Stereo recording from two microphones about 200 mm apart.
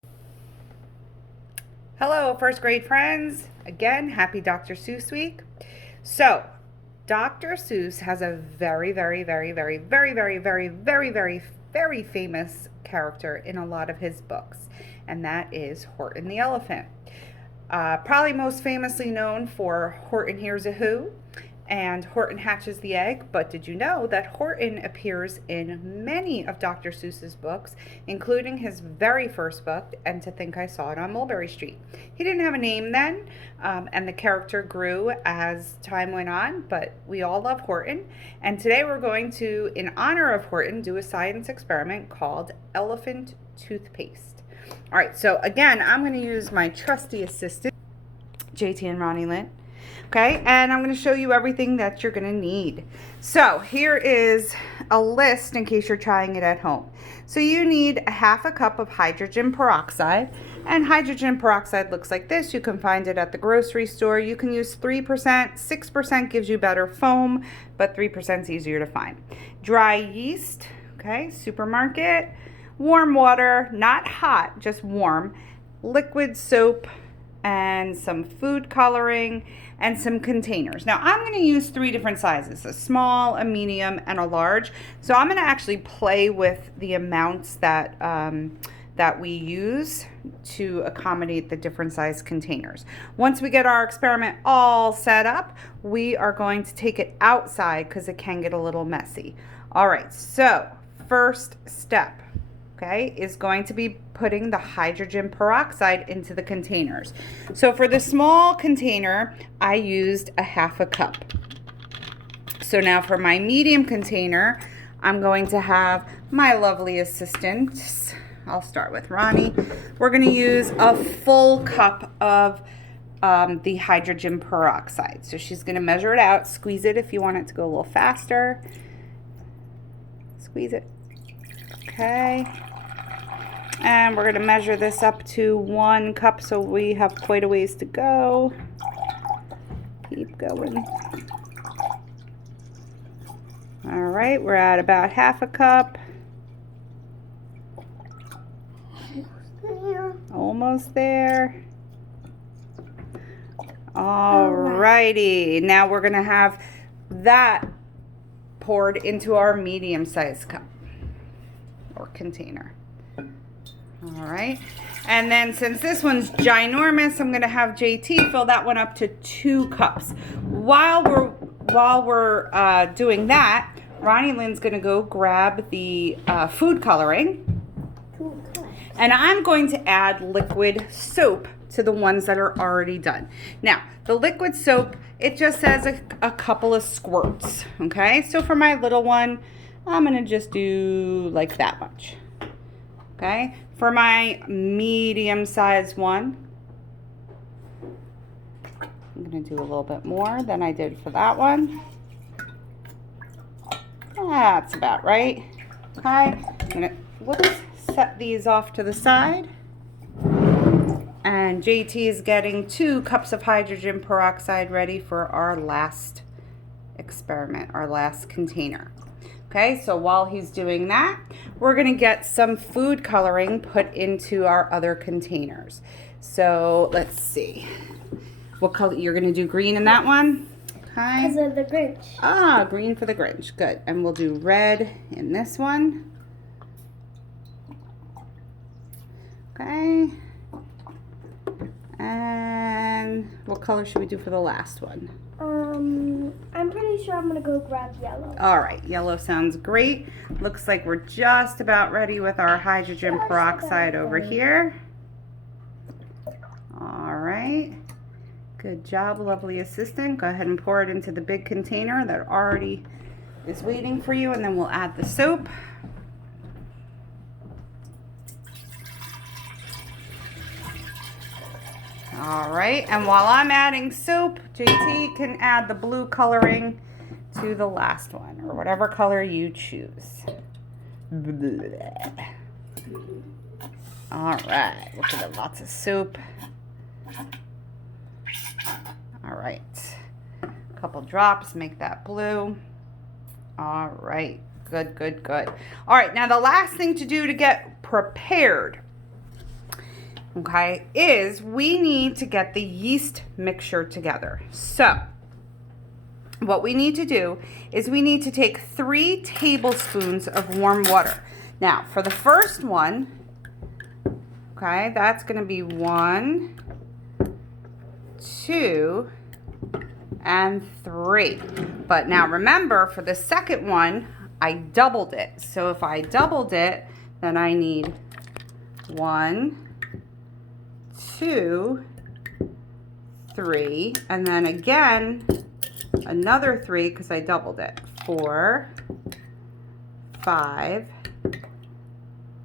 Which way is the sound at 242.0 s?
15° right (ahead or behind).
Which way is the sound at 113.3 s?
50° right (ahead or behind).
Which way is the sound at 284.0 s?
10° right (ahead or behind).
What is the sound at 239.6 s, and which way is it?
Speech, 15° right (ahead or behind).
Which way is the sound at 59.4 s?
Centre (ahead or behind).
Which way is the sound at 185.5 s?
5° right (ahead or behind).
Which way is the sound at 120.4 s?
75° right (ahead or behind).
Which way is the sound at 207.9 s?
5° right (ahead or behind).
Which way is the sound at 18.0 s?
10° right (ahead or behind).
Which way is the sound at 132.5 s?
55° right (ahead or behind).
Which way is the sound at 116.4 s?
55° right (ahead or behind).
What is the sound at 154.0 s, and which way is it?
Speech, centre (ahead or behind).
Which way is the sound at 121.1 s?
60° right (ahead or behind).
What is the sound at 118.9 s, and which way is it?
Speech, 10° right (ahead or behind).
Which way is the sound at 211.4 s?
5° right (ahead or behind).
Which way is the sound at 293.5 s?
Centre (ahead or behind).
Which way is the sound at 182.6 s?
5° right (ahead or behind).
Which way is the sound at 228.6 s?
30° right (ahead or behind).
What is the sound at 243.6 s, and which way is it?
Speech, 20° right (ahead or behind).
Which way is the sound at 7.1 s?
10° right (ahead or behind).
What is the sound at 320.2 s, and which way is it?
Speech, 10° right (ahead or behind).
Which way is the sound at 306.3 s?
5° right (ahead or behind).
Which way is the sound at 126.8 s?
45° right (ahead or behind).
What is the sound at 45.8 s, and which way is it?
A woman's voice, 15° right (ahead or behind).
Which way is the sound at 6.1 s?
40° left (ahead or behind).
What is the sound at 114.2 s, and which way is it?
Speech, 55° right (ahead or behind).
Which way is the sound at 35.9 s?
5° right (ahead or behind).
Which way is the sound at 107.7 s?
45° right (ahead or behind).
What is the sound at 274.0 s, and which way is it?
Speech, 10° right (ahead or behind).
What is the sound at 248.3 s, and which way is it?
Speech, 20° right (ahead or behind).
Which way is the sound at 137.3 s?
Centre (ahead or behind).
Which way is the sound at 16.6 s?
35° left (ahead or behind).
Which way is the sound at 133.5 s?
35° right (ahead or behind).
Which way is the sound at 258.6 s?
15° right (ahead or behind).